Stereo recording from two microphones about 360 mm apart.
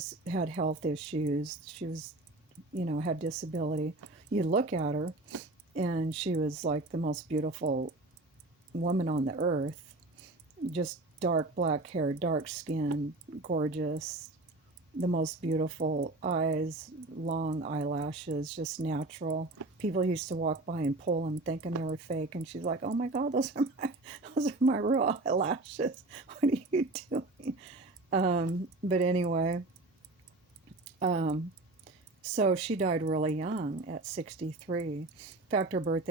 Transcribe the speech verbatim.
had health issues. She was, you know, had disability. You look at her, and she was like the most beautiful woman on the earth. Just dark black hair, dark skin, gorgeous, the most beautiful eyes, long eyelashes, just natural. People used to walk by and pull them thinking they were fake, and she's like, oh my God, those are my, those are my real eyelashes. What are you doing? Um, but anyway, um, so she died really young at sixty-three. In fact, her birthday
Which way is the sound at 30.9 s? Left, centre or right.
Centre.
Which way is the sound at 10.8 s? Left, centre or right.
Right.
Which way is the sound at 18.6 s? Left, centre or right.
Centre.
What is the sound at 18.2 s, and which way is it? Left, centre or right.
Speech, right.